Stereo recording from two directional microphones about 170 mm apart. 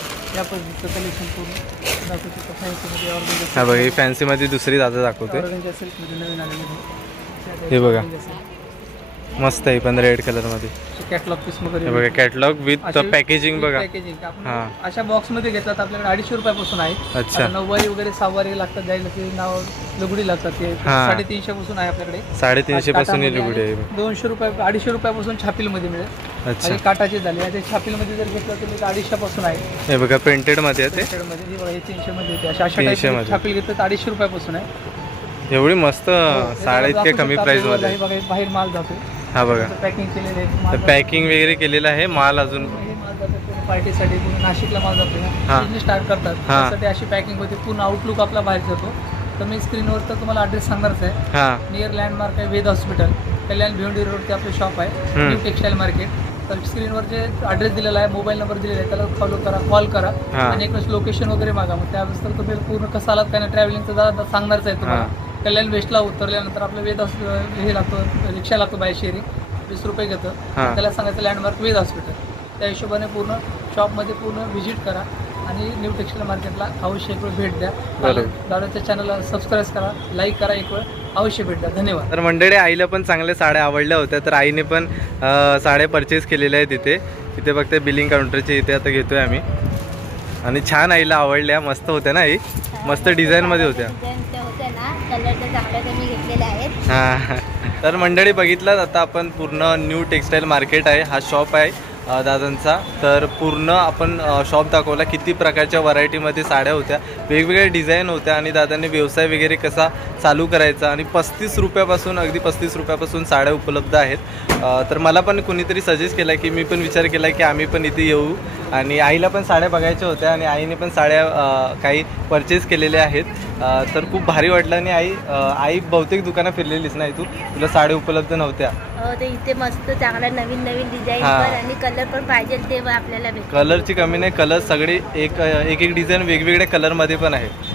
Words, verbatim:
या पद्धतीचं कलेक्शन पूर्ण दाखवतो. फॅन्सीमध्ये ऑर्गेन्झा हा बघा, ही फॅन्सीमध्ये दुसरी दादा दाखवते. ऑर्गेन्झा सिल्कमध्ये नवीन आलेली हे बघा, मस्त आहे पण रेड कलरमध्ये. कॅटलॉग पीस वगैरे हे बघा, कॅटलॉग विथ पॅकेजिंग बघा. पॅकेजिंग हां अशा बॉक्समध्ये घेतलात आपल्याकडे अडीचशे रुपयापासून आहे. अच्छा, नऊवारी वगैरे सहावारी लागतात द्यायला, ते नाव लुगडी लागतात ते साडेतीनशे पासून आहे आपल्याकडे. साडेतीनशे पासून ही लुगडी आहे. दोनशे रुपये अडीचशे रुपयापासून छापीलमध्ये मिळेल. अच्छा, काटाचे झाले ते छापीलमध्ये जर घेतलं तर मी अडीचशे पासून आहे. हे बघा प्रिंटेडमध्ये आहे ते. प्रिंटेडमध्ये हे तीनशे मध्ये येते. अशा अशा छापील घेतलं तर अडीचशे रुपयापासून आहे. एवढी मस्त साड्या इतक्या कमी प्राइस मध्ये बघा. बाहेर माल जातो हा बघा, पॅकिंग केलेलं आहे, पॅकिंग वगैरे केलेलं आहे माल. अजून पार्टीसाठी नाशिकला माल जातो, बिझनेस स्टार्ट करतात त्यासाठी अशी पॅकिंग होते. पूर्ण आउटलुक आपला बाहेर जातो. तर मी स्क्रीनवर तर तुम्हाला ॲड्रेस सांगणारच आहे. नियर लँडमार्क आहे वेद हॉस्पिटल, कल्याण भिवंडी रोड ते आपलं शॉप आहे, न्यू टेक्सटाईल मार्केट. तर स्क्रीनवर जे ॲड्रेस दिलेला आहे, मोबाईल नंबर दिलेला आहे, त्याला फॉलो करा, कॉल करा आणि एक लोकेशन वगैरे मागा. मग त्यावेळेस तर तुम्ही पूर्ण कसं आलात काय नाही ट्रॅव्हलिंगचं सांगणारच आहे तुम्हाला. कल्याण वेस्टला उतरल्यानंतर आपलं वेद हे लागतं, रिक्षा लागतो बाय शेअरिंग, वीस रुपये घेतं. त्याला सांगायचं लँडमार्क वेद हॉस्पिटल. त्या हिशोबाने पूर्ण शॉपमध्ये पूर्ण व्हिजिट करा आणि न्यू टेक्सटाईल मार्केटला अवश्य एक वेळ भेट द्या. दादाच्या चॅनलला सबस्क्राईब करा, लाईक करा, एक वेळ अवश्य भेट द्या. धन्यवाद. तर मंडळी, आईला पण चांगल्या साड्या आवडल्या होत्या, तर आईने पण साड्या परचेस केलेल्या आहेत तिथे. तिथे बघते बिलिंग काउंटरचे इथे आता घेतोय आम्ही. आणि छान आईला आवडल्या, मस्त होत्या ना आई, मस्त डिझाईनमध्ये होत्या. हां, तर मंडळी बघितलं आता आपण पूर्ण न्यू टेक्सटाईल मार्केट आहे, हा शॉप आहे दादांचा. तर पूर्ण आपण शॉप दाखवला, किती प्रकारच्या व्हरायटीमध्ये साड्या होत्या, वेगवेगळ्या डिझाईन होत्या आणि दादांनी व्यवसाय वगैरे कसा चालू करायचा. आणि पस्तीस रुपयापासून अगदी पस्तीस रुपयापासून साड्या उपलब्ध आहेत. तर मला पण कुणीतरी सजेस्ट केला की मी पण विचार केला की आम्ही पण इथे येऊ. आणि आईला पण साड्या बघायच्या होत्या आणि आईने पण साड्या काही परचेस केलेल्या आहेत. तर खूप भारी वाटलं. आणि आई आई बहुतेक दुकानं फिरलेलीच नाही तू, तुला साड्या उपलब्ध नव्हत्या. ते इथे मस्त चांगला नवीन नवीन डिझाईन आणि कलर पण पाहिजे ते आपल्याला. कलरची कमी नाही, कलर सगळे एक एक एक डिझाईन वेगवेगळ्या कलरमध्ये पण आहे.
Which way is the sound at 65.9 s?
30° left (ahead or behind).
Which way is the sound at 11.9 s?
Centre (ahead or behind).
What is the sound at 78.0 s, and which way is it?
A man's voice, centre (ahead or behind).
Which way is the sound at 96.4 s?
Centre (ahead or behind).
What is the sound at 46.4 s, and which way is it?
Speech, 5° left (ahead or behind).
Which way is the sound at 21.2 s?
5° left (ahead or behind).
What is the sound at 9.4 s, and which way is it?
Speech, 15° left (ahead or behind).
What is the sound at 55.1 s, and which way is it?
Speech, centre (ahead or behind).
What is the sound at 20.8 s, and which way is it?
Speech, 15° left (ahead or behind).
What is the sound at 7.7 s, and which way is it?
Speech, 30° left (ahead or behind).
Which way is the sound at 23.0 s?
15° left (ahead or behind).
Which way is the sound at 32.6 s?
5° right (ahead or behind).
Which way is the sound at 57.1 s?
Centre (ahead or behind).